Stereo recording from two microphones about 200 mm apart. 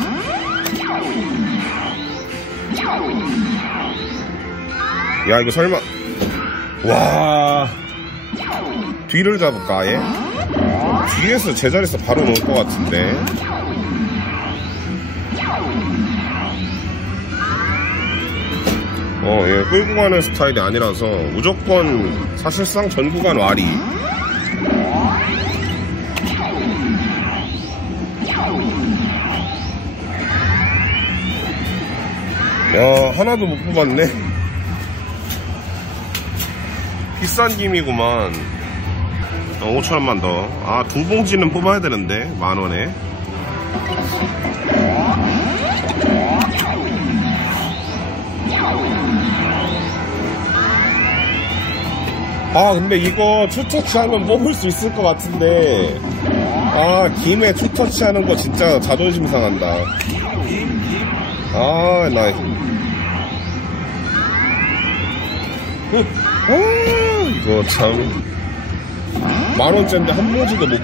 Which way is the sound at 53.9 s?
25° left (ahead or behind).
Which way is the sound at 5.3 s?
15° left (ahead or behind).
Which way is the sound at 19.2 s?
15° left (ahead or behind).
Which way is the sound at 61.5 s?
15° left (ahead or behind).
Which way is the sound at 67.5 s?
20° left (ahead or behind).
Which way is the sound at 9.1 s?
10° left (ahead or behind).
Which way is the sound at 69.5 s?
25° left (ahead or behind).